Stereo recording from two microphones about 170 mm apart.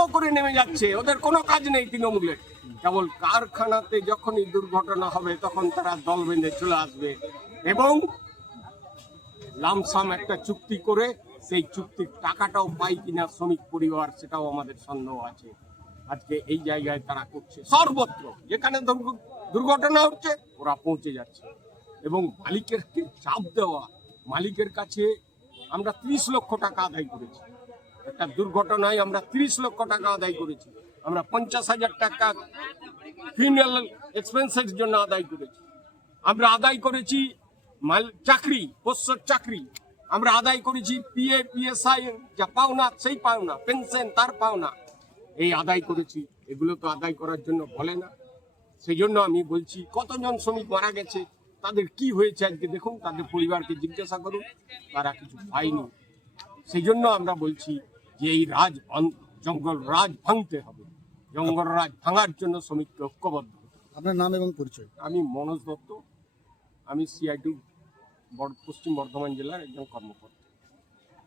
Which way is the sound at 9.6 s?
25° right (ahead or behind).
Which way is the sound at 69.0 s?
20° right (ahead or behind).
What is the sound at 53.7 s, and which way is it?
Speech, 35° right (ahead or behind).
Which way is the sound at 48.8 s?
25° right (ahead or behind).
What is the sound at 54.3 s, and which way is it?
Speech, centre (ahead or behind).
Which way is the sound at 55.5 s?
30° right (ahead or behind).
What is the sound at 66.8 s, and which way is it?
A man's voice, 25° right (ahead or behind).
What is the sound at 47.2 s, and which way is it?
A man's voice, 25° right (ahead or behind).